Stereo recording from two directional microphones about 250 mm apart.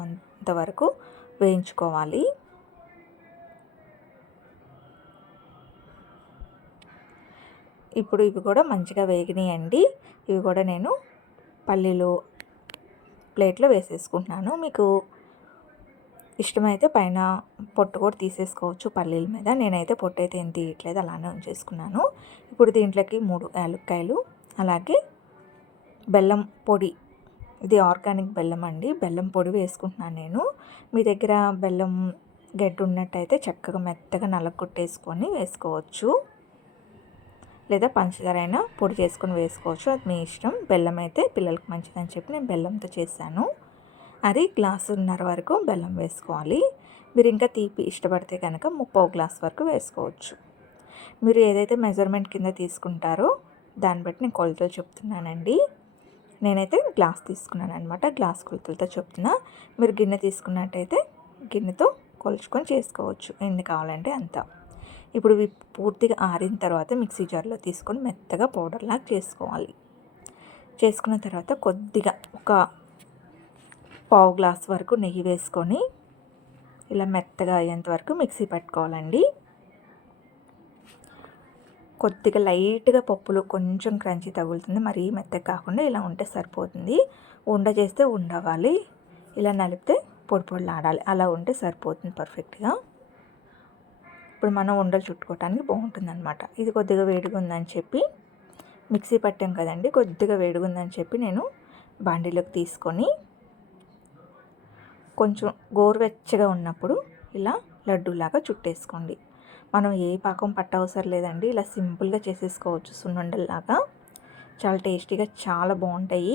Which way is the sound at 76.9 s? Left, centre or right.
Left.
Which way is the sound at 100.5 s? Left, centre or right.
Centre.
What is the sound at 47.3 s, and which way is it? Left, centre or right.
A woman's voice, left.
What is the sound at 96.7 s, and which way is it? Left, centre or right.
A woman's voice, left.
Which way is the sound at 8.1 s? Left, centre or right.
Left.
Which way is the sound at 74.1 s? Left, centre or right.
Centre.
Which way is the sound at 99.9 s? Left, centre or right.
Left.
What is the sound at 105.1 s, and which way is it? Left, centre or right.
A woman's voice, left.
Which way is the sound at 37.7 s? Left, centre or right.
Left.